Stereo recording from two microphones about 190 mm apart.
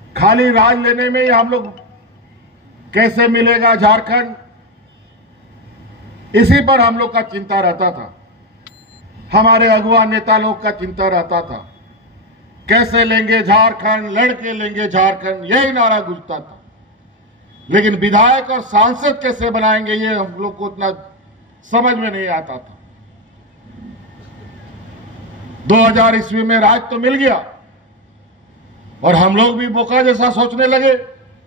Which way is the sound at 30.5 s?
40° right (ahead or behind).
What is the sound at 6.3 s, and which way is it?
A man's voice, 60° right (ahead or behind).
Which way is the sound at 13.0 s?
60° right (ahead or behind).